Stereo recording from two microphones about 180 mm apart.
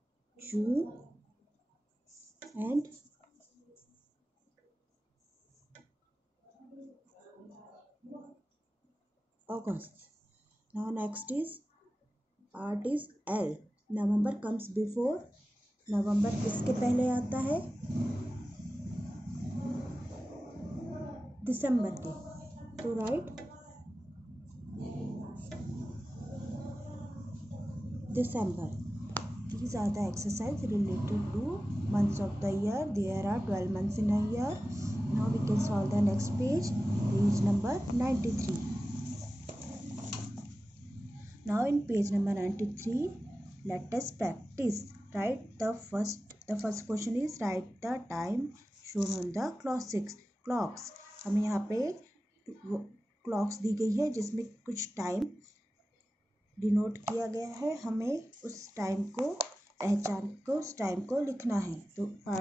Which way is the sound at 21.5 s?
10° right (ahead or behind).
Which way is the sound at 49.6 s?
20° right (ahead or behind).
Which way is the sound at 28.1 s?
10° right (ahead or behind).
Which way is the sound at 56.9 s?
15° right (ahead or behind).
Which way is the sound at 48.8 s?
15° right (ahead or behind).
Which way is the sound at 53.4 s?
15° right (ahead or behind).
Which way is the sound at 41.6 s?
15° right (ahead or behind).